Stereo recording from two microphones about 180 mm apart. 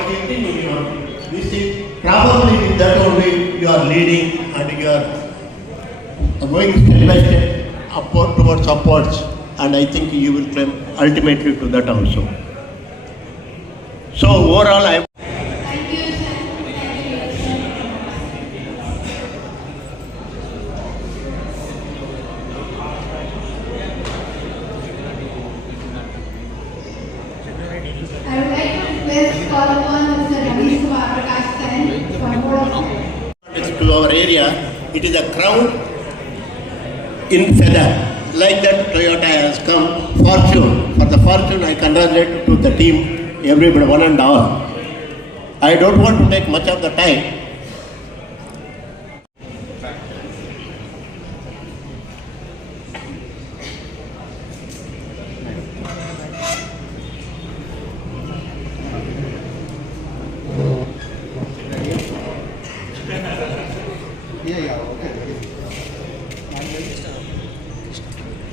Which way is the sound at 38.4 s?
60° left (ahead or behind).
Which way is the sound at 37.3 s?
50° left (ahead or behind).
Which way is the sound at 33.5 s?
30° left (ahead or behind).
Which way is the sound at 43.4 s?
50° left (ahead or behind).